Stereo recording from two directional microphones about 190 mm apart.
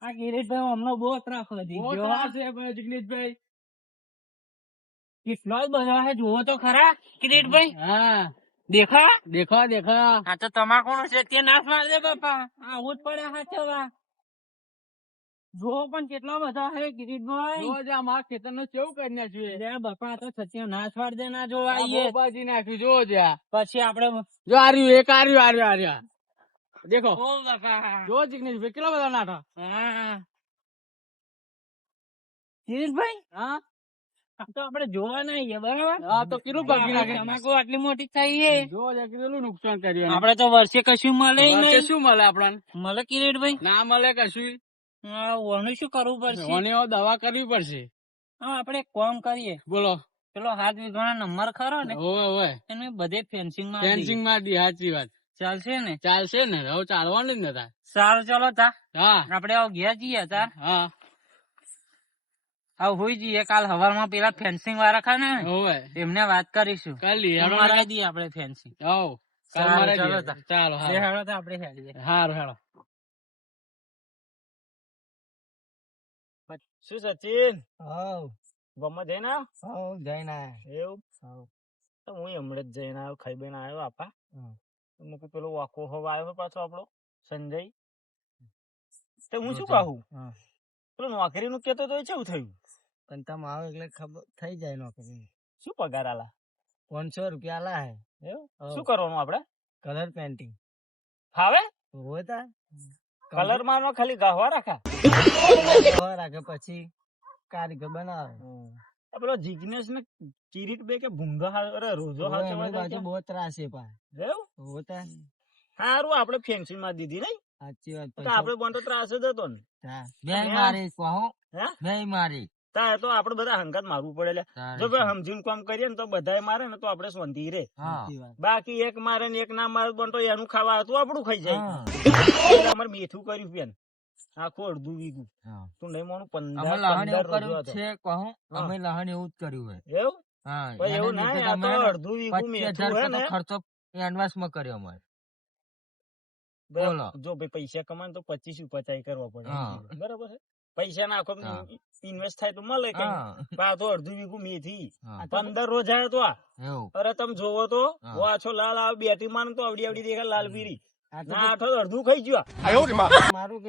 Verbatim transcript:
આ કિરીટભાઈ હમણાં બહુ ત્રાસ વધી ગયો જિગ્નેશભાઈ. કેટલો જ બધા છે જોવો તો ખરા કિરીટભાઈ. હા દેખા દેખા દેખા. હા તો તમાકુ નું છે તે નાશ માર દે બાપા. આવું જ પડે હાચવા. જો પણ કેટલા બધા છે કિરીટભાઈ. જો જ મારા ખેતર નું કેવું કરી નાખ્યું બાપા. તો સત્ય નાશ માર દે ના જોવાઈએ બાજી નાખ્યું. જો જ્યાં પછી આપડે જો આર્યું એક આર્યું આર્યું આર્યા દેખો. ઓ બાપા જો જિગ્નેશભાઈ કેટલા બધા નાઠા. હા કિરીટભાઈ. હા તો આપડે જોવા નઈ બરાબર. હા તો કેટલું ભાગી નાખે. તમાકુ આટલી મોટી થઈ જો કેટલું નુકસાન કર્યું. આપડે તો વર્ષે કશું મળે નહીં. શું મળે આપડે? મળે કિરીટભાઈ? ના મળે કશું. ઓનું શું કરવું પડશે? ઓની દવા કરવી પડશે. હા આપડે કોમ કરીએ. બોલો. પેલો હાથ વીઘાનો નંબર ખરો ને એને બધે ફેન્સિંગ માં ફેન્સિંગ માં દી. સાચી વાત. ચાલશે ને? ચાલશે ને. હવે ચાલવાનું જ નતા. સારું ચાલો તા. હા આપડે ઘેર જઈએ તાર. હા હવે હોઈ જઈએ. કાલ હવાર માં પેલા ફેન્સિંગ વાળા ખા ને એમને વાત કરીશું. મરાઈ દઈએ આપડે ફેન્સિંગ. ચાલો આપડે સારું હેડો. શું સચિન? ગમત જઈને જઈને એવું તો હું હમણાં જ જઈને આવ્યો. ખાઈ બેન આવ્યો આપા. મૂકું પેલો વાકો હવા આવ્યો પાછો આપડો સંજય. તો હું શું કહું પેલો નોકરી નું કેતો તો કેવું થયું? પણ તમે આવો એટલે ખબર થઈ જાય નોકરી. શું પગાર આલા? પાંચસો રૂપિયા આલા હે. શું કરવાનું આપડે? Colour painting. ફાવે? હોય કલર માં ખાલી ગહવા રાખા ગહવા રાખે પછી કારીગર બનાવે. પેલો જિગ્નેશ ને કિરીટ બે કે ભૂંગા રોજો બહુ ત્રાસ છે. સારું આપડે ફેન્સિંગ માં દીધી નઈ. સાચી વાત. આપડે બનતો ત્રાસ જ હતો ને. મારી તા તો આપડે બધા હંગાત મારવું પડે. જો ભાઈ સમજીને કામ કરીએ ને તો બધા મારે ને તો આપડે શાંતિ રે. બાકી એક મારે ને એક ના મારે પણ તો એનું ખાવા હતું આપડું ખાઈ જાય. અમારે મીઠું કર્યું બેન આખું અડધું વીઘું. તું નહીં માનું પંદર અમે લહણ એવું જ કર્યું હોય. એવું ના અડધું વીઘું મીઠું ખર્ચો એડવાન્સ માં કર્યો અમારે. જો ભાઈ પૈસા કમાય તો પચીસ પચાસ કરવા પડે. બરાબર છે. પૈસા નાખો ઇન્વેસ્ટ થાય તો મળે કઈ. તો અડધું વીઘું મેથી પંદર રોજ આવ્યો તો આ. અરે તમે જોવો તો વાછો લાલ આવે બેટી માન તો આવડી આવડી દેખા લાલ પીરી ના અડધું ખાઈ ગયો મારું.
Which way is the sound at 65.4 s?
50° left (ahead or behind).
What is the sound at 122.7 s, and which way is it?
A man's voice, 25° left (ahead or behind).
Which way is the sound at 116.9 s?
20° left (ahead or behind).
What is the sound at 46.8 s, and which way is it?
Speech, 40° left (ahead or behind).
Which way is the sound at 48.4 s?
20° right (ahead or behind).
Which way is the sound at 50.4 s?
25° right (ahead or behind).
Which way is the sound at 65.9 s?
10° right (ahead or behind).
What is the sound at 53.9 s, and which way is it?
Speech, 20° left (ahead or behind).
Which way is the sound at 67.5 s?
30° right (ahead or behind).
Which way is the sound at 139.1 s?
Centre (ahead or behind).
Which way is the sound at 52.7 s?
35° right (ahead or behind).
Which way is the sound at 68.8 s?
45° left (ahead or behind).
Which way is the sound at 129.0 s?
20° left (ahead or behind).